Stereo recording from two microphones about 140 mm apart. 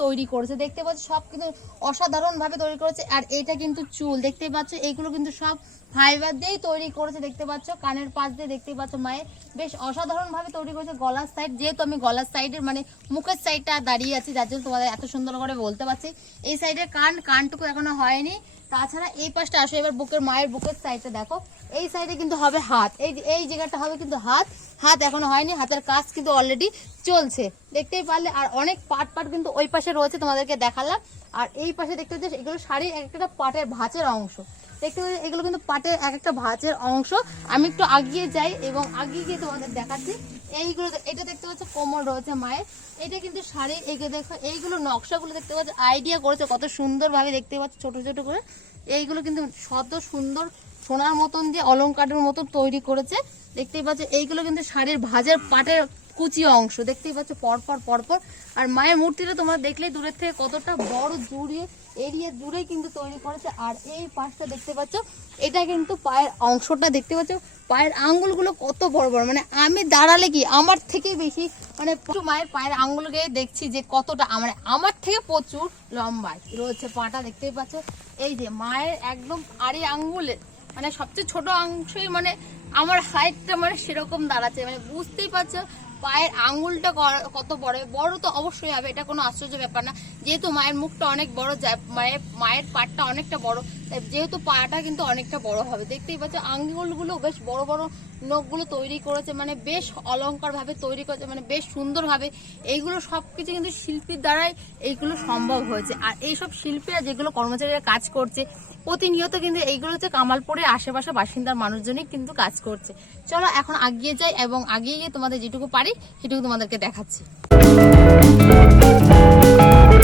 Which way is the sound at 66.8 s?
70° left (ahead or behind).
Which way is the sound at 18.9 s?
65° right (ahead or behind).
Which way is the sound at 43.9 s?
20° right (ahead or behind).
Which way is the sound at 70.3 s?
45° right (ahead or behind).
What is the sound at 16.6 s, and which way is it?
A woman's voice, 70° right (ahead or behind).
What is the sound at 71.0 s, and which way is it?
Speech, 20° right (ahead or behind).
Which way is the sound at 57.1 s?
90° right.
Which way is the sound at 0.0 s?
15° right (ahead or behind).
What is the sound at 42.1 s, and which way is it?
Speech, 35° right (ahead or behind).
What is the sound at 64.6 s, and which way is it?
Speech, 15° right (ahead or behind).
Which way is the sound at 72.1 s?
5° right (ahead or behind).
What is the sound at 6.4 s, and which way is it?
A woman's voice, 35° right (ahead or behind).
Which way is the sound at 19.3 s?
45° right (ahead or behind).